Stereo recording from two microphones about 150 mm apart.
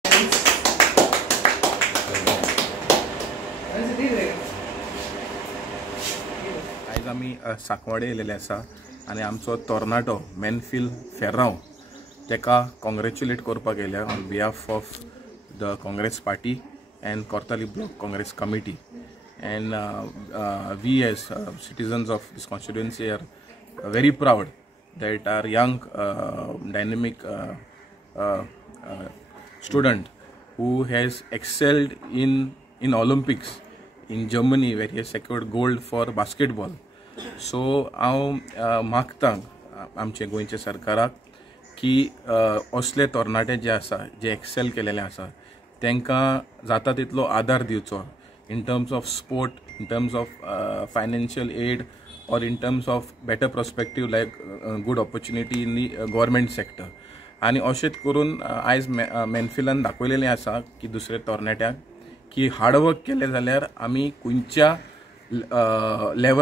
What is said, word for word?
आज आमी सांकवाडे येयलेले आसा आनी आमचो तोर्नाटो मेनफील फेर्रांव तेका कॉंग्रेच्युलेट करपाक येयले on behalf of the Congress party and Kortali Block Congress Committee, and uh, uh, we as uh, citizens of this constituency are uh, very proud that our young uh, dynamic uh, uh, uh, student who has excelled in in Olympics in Germany where he has secured gold for basketball. So हांव मागतां आमचे गोंयचे सरकाराक की असले तरणाटे जे आसा जे Excel केलेले आसा तांकां जाता तितलो आदार दिवचो in terms of sport, in terms of uh, financial aid, or in terms of better perspective like uh, good opportunity in the uh, government sector. आणि अशेंच करून आयज मेनफिलान दाखयलेलें आसा की दुसरे तरणाट्याक की हार्डवर्क केले जाल्यार आमी खंयच्या लेवल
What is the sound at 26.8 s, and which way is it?
Speech, 35° left (ahead or behind).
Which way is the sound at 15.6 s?
35° left (ahead or behind).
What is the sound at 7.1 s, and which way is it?
Speech, 10° left (ahead or behind).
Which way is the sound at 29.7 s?
35° left (ahead or behind).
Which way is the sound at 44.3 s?
30° left (ahead or behind).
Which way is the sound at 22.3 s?
40° left (ahead or behind).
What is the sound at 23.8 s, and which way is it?
Speech, 25° left (ahead or behind).